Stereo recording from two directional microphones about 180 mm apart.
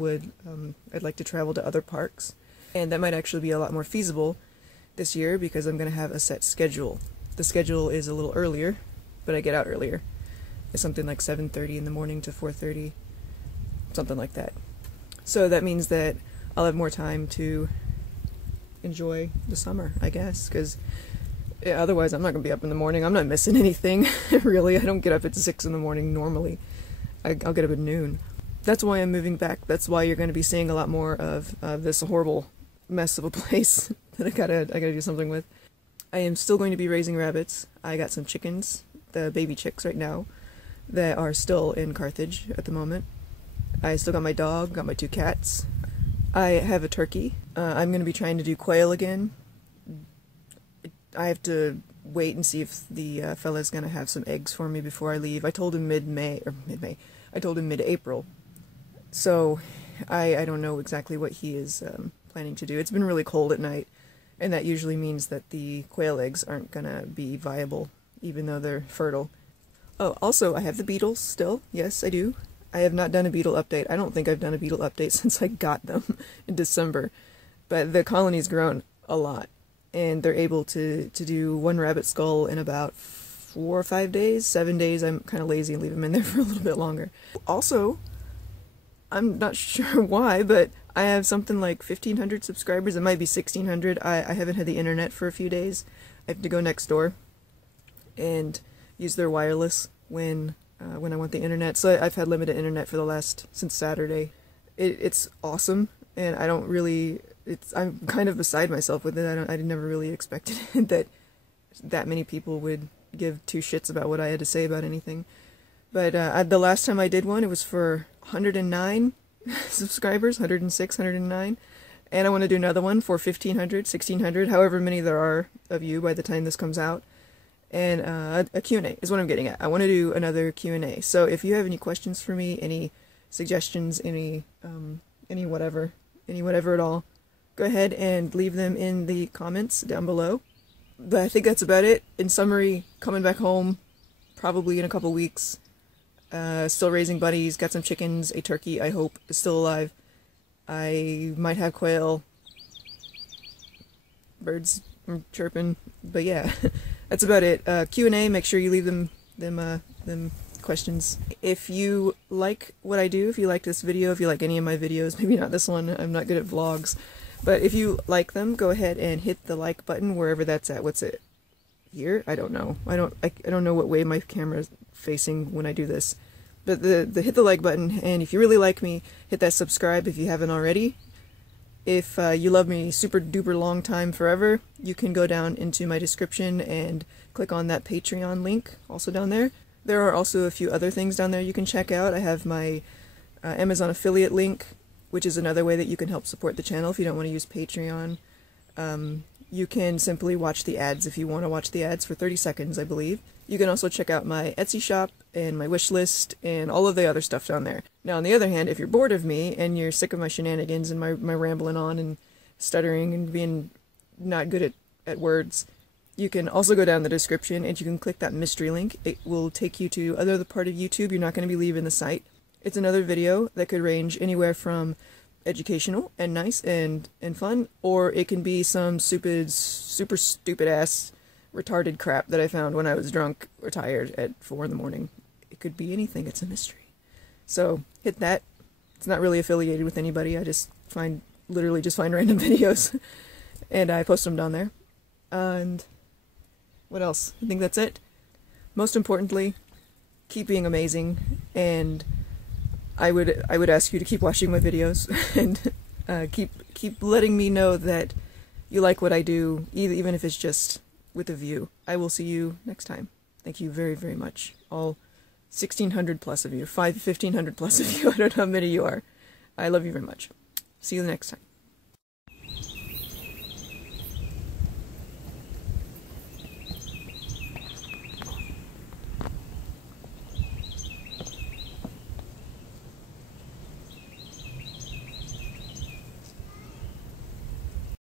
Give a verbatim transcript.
would um, I'd like to travel to other parks, and that might actually be a lot more feasible this year because I'm going to have a set schedule. The schedule is a little earlier, but I get out earlier. It's something like seven thirty in the morning to four thirty, something like that. So that means that I'll have more time to enjoy the summer, I guess, because yeah, otherwise I'm not going to be up in the morning. I'm not missing anything, really. I don't get up at six in the morning normally. I, I'll get up at noon. That's why I'm moving back. That's why you're going to be seeing a lot more of uh, this horrible mess of a place that I gotta, I gotta do something with. I am still going to be raising rabbits. I got some chickens, the baby chicks right now, that are still in Carthage at the moment. I still got my dog, got my two cats. I have a turkey. Uh, I'm going to be trying to do quail again. I have to wait and see if the uh, fella's going to have some eggs for me before I leave. I told him mid-May, or mid-May, I told him mid-April. So I, I don't know exactly what he is um, planning to do. It's been really cold at night, and that usually means that the quail eggs aren't going to be viable, even though they're fertile. Oh, also, I have the beetles still. Yes, I do. I have not done a beetle update. I don't think I've done a beetle update since I got them in December. But the colony's grown a lot, and they're able to, to do one rabbit skull in about four or five days. Seven days, I'm kind of lazy and leave them in there for a little bit longer. Also, I'm not sure why, but I have something like fifteen hundred subscribers. It might be sixteen hundred. I, I haven't had the internet for a few days. I have to go next door and use their wireless when uh, when I want the internet. So I've had limited internet for the last, since Saturday. It, it's awesome, and I don't really, it's, I'm kind of beside myself with it. I, don't, I never really expected that that many people would give two shits about what I had to say about anything. But uh, I, the last time I did one, it was for one hundred nine subscribers, one hundred six, one hundred nine, and I want to do another one for fifteen hundred, sixteen hundred, however many there are of you by the time this comes out. And uh, a Q and A is what I'm getting at. I want to do another Q and A. So if you have any questions for me, any suggestions, any um, any whatever, any whatever at all, go ahead and leave them in the comments down below. But I think that's about it. In summary, coming back home probably in a couple weeks. Uh, still raising buddies, got some chickens, a turkey, I hope, is still alive. I might have quail. Birds are chirping, but yeah, that's about it. Uh, Q and A, make sure you leave them, them, uh, them questions. If you like what I do, if you like this video, if you like any of my videos, maybe not this one, I'm not good at vlogs, but if you like them, go ahead and hit the like button wherever that's at. What's it? Here? I don't know. I don't I, I don't know what way my camera's facing when I do this. But the, the hit the like button, and if you really like me, hit that subscribe if you haven't already. If uh, you love me super duper long time forever, you can go down into my description and click on that Patreon link, also down there. There are also a few other things down there you can check out. I have my uh, Amazon affiliate link, which is another way that you can help support the channel if you don't want to use Patreon. Um, You can simply watch the ads if you want to watch the ads for thirty seconds, I believe. You can also check out my Etsy shop and my wish list and all of the other stuff down there. Now, on the other hand, if you're bored of me and you're sick of my shenanigans and my, my rambling on and stuttering and being not good at, at words, you can also go down the description and you can click that mystery link. It will take you to another part of YouTube. You're not going to be leaving the site. It's another video that could range anywhere from educational and nice and and fun, or it can be some stupid super stupid ass retarded crap that I found when I was drunk or tired at four in the morning. It could be anything. It's a mystery. So hit that. It's not really affiliated with anybody. I just find literally just find random videos and I post them down there. And what else? I think that's it. Most importantly, keep being amazing, and I would I would ask you to keep watching my videos and uh, keep keep letting me know that you like what I do, even if it's just with a view. I will see you next time. Thank you very very much, all sixteen hundred plus of you, five fifteen hundred plus of you. I don't know how many you are. I love you very much. See you next time.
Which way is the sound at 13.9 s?
15° left (ahead or behind).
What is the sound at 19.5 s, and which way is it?
Speech, 15° left (ahead or behind).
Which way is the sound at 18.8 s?
25° left (ahead or behind).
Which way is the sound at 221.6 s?
15° left (ahead or behind).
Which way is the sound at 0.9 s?
20° left (ahead or behind).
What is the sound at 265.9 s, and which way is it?
Speech, 10° left (ahead or behind).